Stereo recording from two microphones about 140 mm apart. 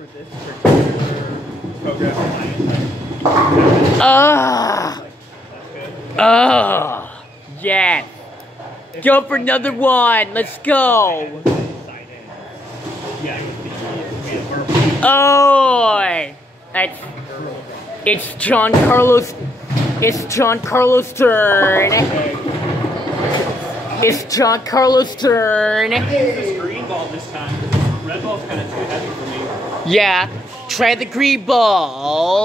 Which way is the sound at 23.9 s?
20° left (ahead or behind).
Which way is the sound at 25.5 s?
5° left (ahead or behind).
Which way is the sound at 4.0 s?
15° left (ahead or behind).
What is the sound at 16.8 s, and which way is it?
Speech, 10° left (ahead or behind).